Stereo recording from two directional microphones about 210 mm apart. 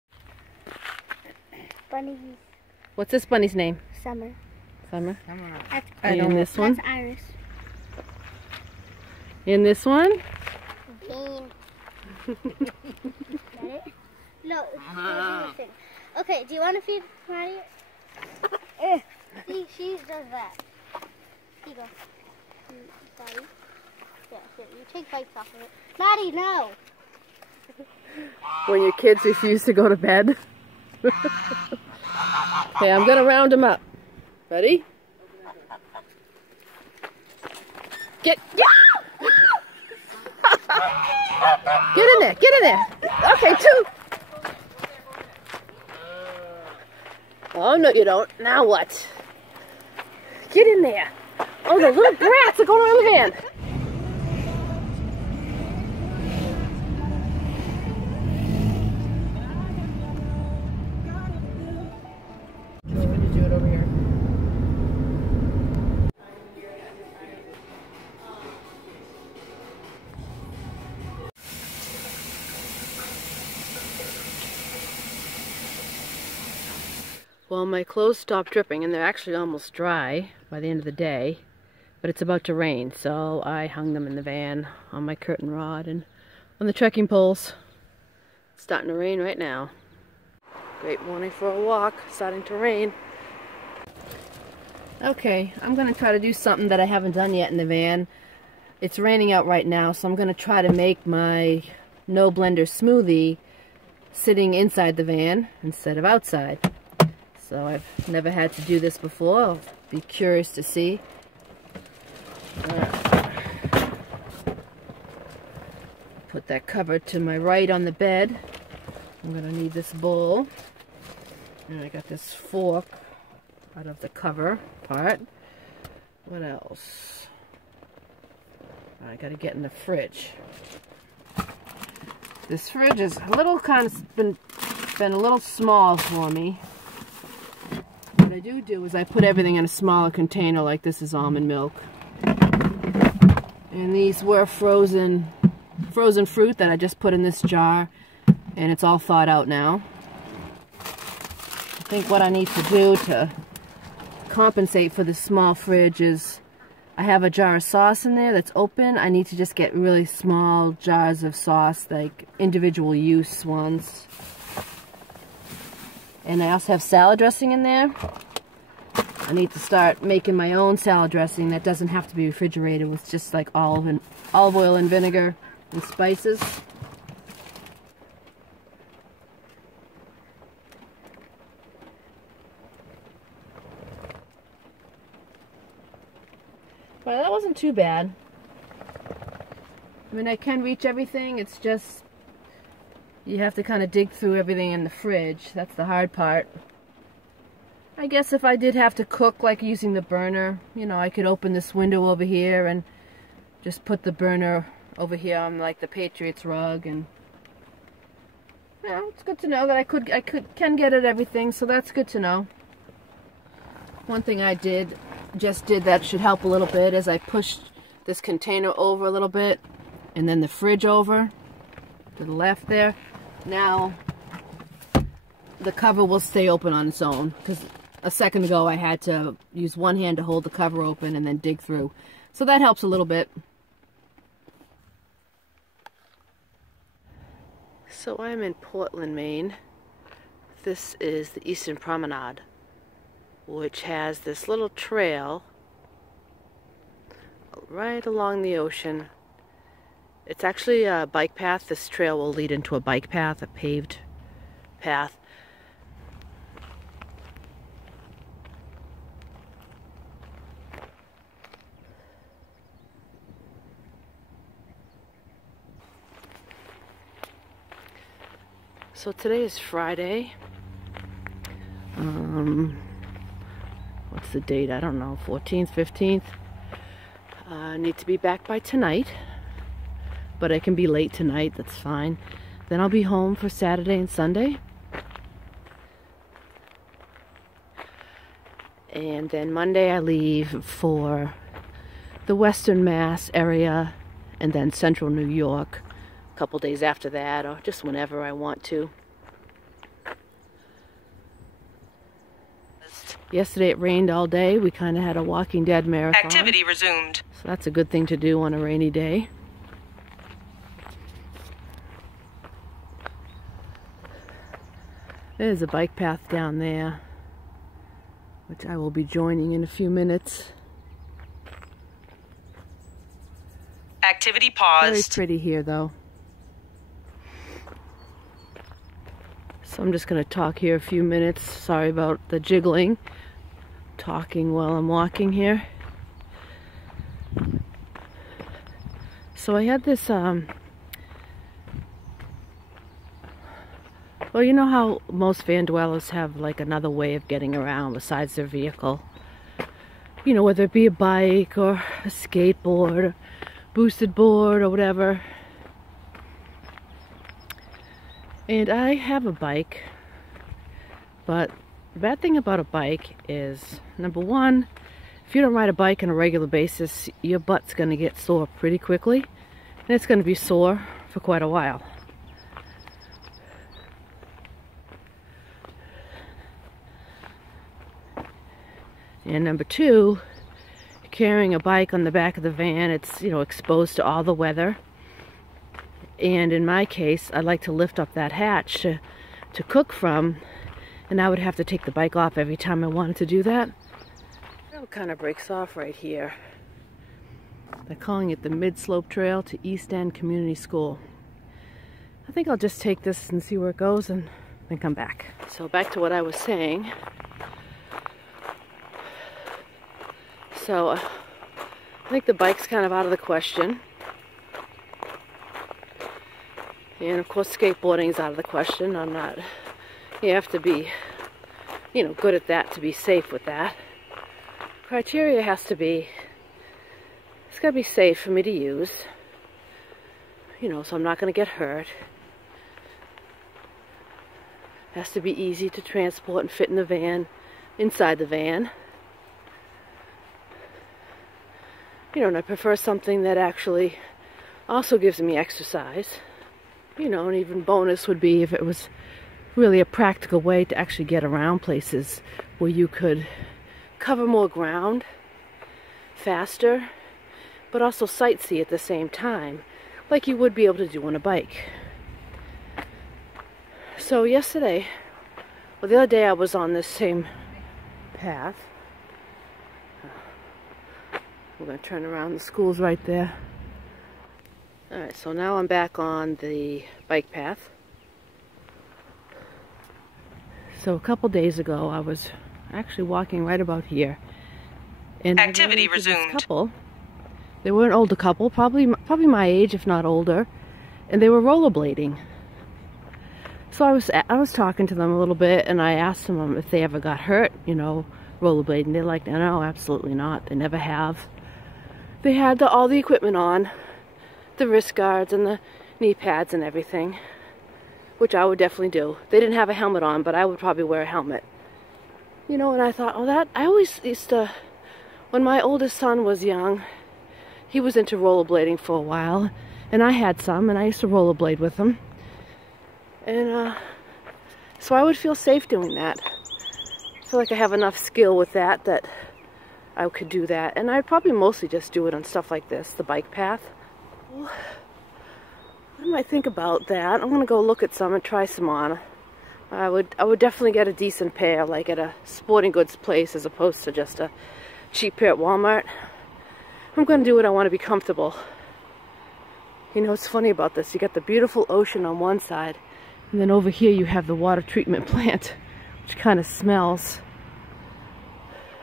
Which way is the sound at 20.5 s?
15° right (ahead or behind).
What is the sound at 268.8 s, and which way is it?
Speech, centre (ahead or behind).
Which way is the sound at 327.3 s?
Centre (ahead or behind).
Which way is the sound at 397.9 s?
Centre (ahead or behind).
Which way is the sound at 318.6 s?
15° left (ahead or behind).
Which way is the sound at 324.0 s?
55° left (ahead or behind).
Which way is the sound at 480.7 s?
5° right (ahead or behind).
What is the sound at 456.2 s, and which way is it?
Speech, centre (ahead or behind).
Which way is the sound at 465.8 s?
Centre (ahead or behind).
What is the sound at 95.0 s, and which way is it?
Speech, 40° right (ahead or behind).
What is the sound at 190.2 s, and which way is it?
Speech, 45° right (ahead or behind).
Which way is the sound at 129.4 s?
40° right (ahead or behind).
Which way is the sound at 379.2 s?
Centre (ahead or behind).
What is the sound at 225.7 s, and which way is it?
Speech, 45° right (ahead or behind).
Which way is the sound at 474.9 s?
5° left (ahead or behind).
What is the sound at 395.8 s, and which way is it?
Speech, 5° left (ahead or behind).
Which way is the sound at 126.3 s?
45° right (ahead or behind).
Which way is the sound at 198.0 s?
50° right (ahead or behind).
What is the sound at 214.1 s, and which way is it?
Speech, 20° right (ahead or behind).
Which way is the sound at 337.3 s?
Centre (ahead or behind).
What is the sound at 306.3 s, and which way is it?
Speech, 55° left (ahead or behind).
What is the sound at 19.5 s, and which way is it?
Speech, 20° left (ahead or behind).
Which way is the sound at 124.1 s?
45° right (ahead or behind).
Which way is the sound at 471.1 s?
5° right (ahead or behind).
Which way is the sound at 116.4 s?
45° right (ahead or behind).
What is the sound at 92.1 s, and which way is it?
Speech, centre (ahead or behind).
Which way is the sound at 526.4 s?
45° right (ahead or behind).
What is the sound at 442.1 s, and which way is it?
Speech, 5° right (ahead or behind).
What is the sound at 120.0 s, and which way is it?
Speech, 45° right (ahead or behind).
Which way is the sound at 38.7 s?
25° right (ahead or behind).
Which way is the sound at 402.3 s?
Centre (ahead or behind).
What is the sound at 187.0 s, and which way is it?
Speech, 35° right (ahead or behind).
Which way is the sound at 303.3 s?
Centre (ahead or behind).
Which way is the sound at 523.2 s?
10° right (ahead or behind).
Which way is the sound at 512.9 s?
5° right (ahead or behind).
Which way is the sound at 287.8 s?
5° left (ahead or behind).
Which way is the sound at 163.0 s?
45° right (ahead or behind).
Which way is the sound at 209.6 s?
45° right (ahead or behind).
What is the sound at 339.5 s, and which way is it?
Speech, centre (ahead or behind).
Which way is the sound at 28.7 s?
10° right (ahead or behind).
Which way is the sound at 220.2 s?
30° right (ahead or behind).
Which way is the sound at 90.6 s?
20° left (ahead or behind).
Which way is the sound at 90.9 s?
20° left (ahead or behind).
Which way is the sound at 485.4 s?
55° left (ahead or behind).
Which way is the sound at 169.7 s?
40° right (ahead or behind).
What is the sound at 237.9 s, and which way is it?
Speech, centre (ahead or behind).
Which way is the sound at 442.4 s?
Centre (ahead or behind).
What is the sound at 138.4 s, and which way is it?
Speech, 45° right (ahead or behind).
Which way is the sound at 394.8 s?
5° left (ahead or behind).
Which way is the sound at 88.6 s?
Centre (ahead or behind).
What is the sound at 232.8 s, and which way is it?
Speech, 35° right (ahead or behind).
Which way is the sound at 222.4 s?
45° right (ahead or behind).